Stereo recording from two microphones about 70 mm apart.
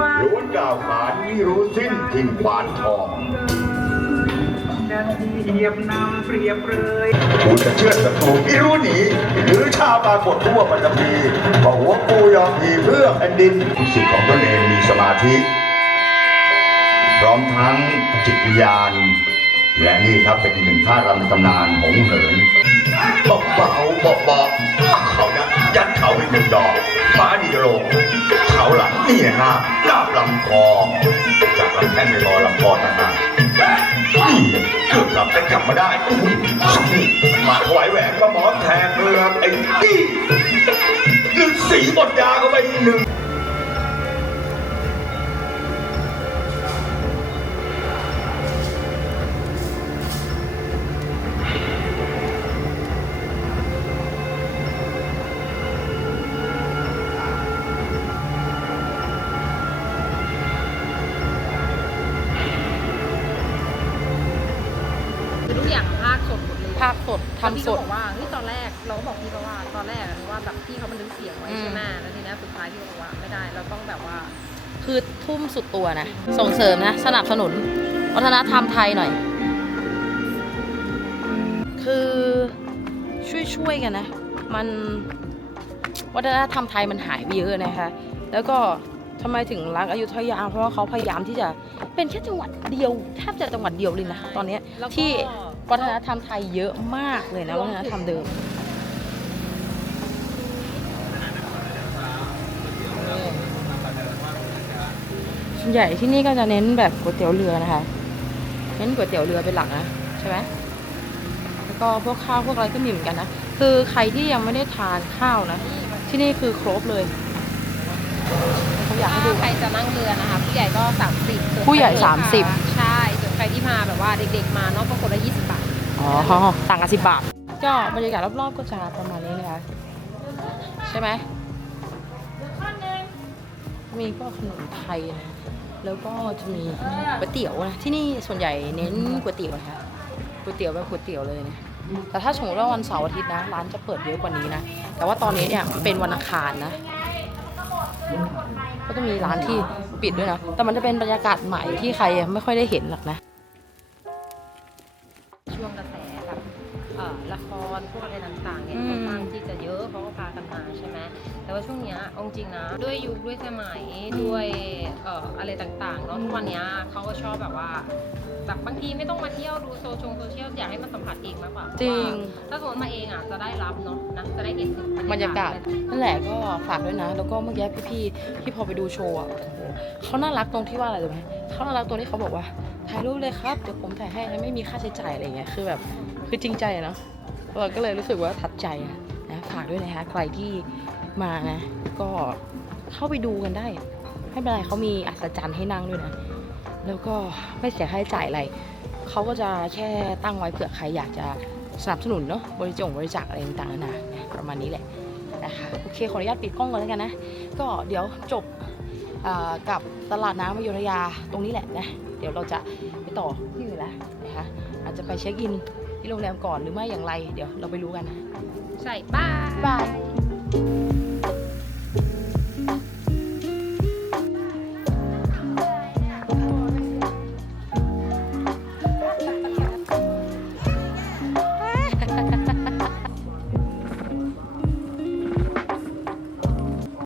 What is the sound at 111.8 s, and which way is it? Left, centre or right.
Speech, centre.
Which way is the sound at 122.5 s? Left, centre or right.
Centre.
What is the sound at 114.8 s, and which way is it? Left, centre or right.
Speech, left.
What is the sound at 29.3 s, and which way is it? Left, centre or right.
Speech, centre.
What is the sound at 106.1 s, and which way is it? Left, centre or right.
Speech, centre.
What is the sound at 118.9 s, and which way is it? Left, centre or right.
Vehicle, centre.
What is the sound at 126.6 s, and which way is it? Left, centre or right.
Speech, left.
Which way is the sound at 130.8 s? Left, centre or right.
Centre.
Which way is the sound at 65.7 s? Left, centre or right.
Centre.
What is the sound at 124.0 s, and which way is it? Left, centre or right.
Speech, centre.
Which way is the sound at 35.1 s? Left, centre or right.
Centre.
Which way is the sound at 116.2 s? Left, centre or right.
Centre.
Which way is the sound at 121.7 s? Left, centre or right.
Centre.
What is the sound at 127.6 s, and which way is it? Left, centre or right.
Speech, centre.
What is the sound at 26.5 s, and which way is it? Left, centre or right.
Speech, centre.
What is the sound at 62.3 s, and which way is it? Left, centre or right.
Train, centre.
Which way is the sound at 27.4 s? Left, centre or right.
Centre.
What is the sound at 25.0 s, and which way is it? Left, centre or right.
Music, centre.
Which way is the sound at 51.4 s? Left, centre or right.
Centre.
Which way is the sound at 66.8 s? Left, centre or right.
Centre.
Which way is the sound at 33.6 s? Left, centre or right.
Centre.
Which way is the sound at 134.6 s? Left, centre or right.
Centre.